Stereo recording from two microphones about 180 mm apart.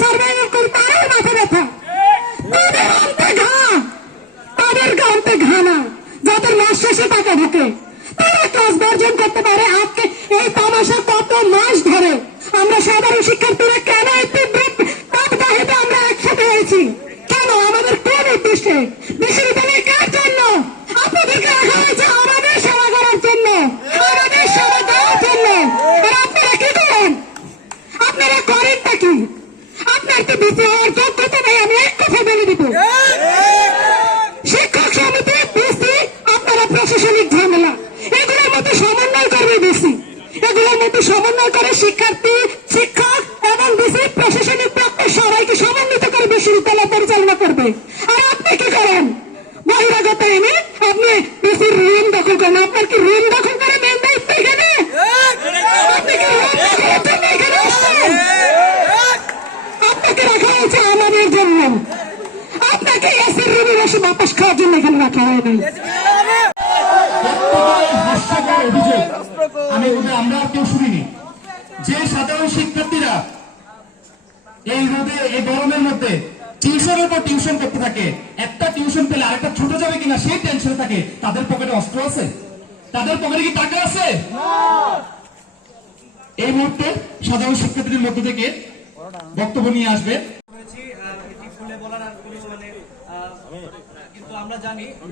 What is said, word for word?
Survive করে তারাই মাথা ব্যথা, তাদের অন্তে ঘা, তাদের অন্তে ঘা না, যাদের মাস শেষে টাকা ঢোকে তারা ক্লাস বর্জন করতে পারে। আজকে এই তামাশা কত মাস ধরে আমরা সাধারণ শিক্ষার্থীরা কেন এই তীব্র তাপদাহেতে আমরা একসাথে হয়েছি? কেন? আমাদের কোন উদ্দেশ্যে? বিশ্ববিদ্যালয় কার জন্য? আপনাদেরকে রাখা হয়েছে আমাদের সেবা করার জন্য, আমাদের সেবা দেওয়ার জন্য। আর আপনারা কি করেন? আপনারা করেনটা কি? আপনার কি বেঁচে হওয়ার যোগ্যতা নেই? আমি এক কথা বলে দিব, শিক্ষক সমিতি বেশি, আপনারা প্রশাসনিক ঝামেলা, এগুলোর মধ্যে সমন্বয় করবে বেশি, এগুলোর মধ্যে সমন্বয় করে শিক্ষার্থী, শিক্ষক এবং বেশি প্রশাসনিক পক্ষের সবাইকে সমন্বিত করে বিশ্ববিদ্যালয় পরিচালনা করবে। আর আপনি কি করেন? বহিরাগত এনে আপনি বেশির রুম দখল করেন। আপনার কি রুম দখল করে মেন দায়িত্ব এখানে? আপনি কি রুম দখলের জন্য এখানে আসছেন? আপনাকে রাখা হয়েছে আমাদের জন্য, আপনাকে এসির রুমে বসে বাতাস খাওয়ার জন্য এখানে রাখা হয় নাই। আমি আমরা আর কেউ শুনিনি যে সাধারণ শিক্ষার্থীরা এই রোদে, এই গরমের মধ্যে টিউশনের পর টিউশন করতে থাকে, একটা টিউশন পেলে আরেকটা ছুটে যাবে কিনা সেই টেনশন থাকে। তাদের পকেটে অস্ত্র আছে? তাদের পকেটে কি টাকা আছে? এই মুহূর্তে সাধারণ শিক্ষার্থীদের মধ্য থেকে বক্তব্য নিয়ে আসবে। কিন্তু আমরা জানি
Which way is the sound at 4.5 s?
75° right (ahead or behind).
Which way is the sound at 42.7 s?
65° right (ahead or behind).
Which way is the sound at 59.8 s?
75° right (ahead or behind).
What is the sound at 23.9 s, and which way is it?
Run, 85° right.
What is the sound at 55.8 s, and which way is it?
Crowd, 75° right (ahead or behind).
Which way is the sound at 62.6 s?
75° right (ahead or behind).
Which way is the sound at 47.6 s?
70° right (ahead or behind).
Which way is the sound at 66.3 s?
65° right (ahead or behind).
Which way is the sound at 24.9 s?
80° right.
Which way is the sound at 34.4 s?
75° right (ahead or behind).